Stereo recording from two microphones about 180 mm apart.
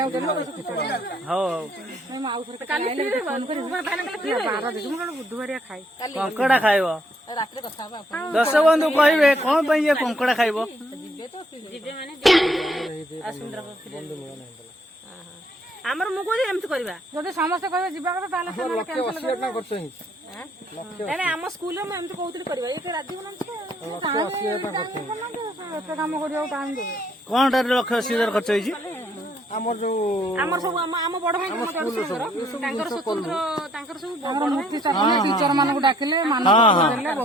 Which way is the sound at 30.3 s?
15° right (ahead or behind).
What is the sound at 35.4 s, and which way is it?
Speech, 20° right (ahead or behind).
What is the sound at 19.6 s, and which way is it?
Speech, 30° left (ahead or behind).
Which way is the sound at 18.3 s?
5° right (ahead or behind).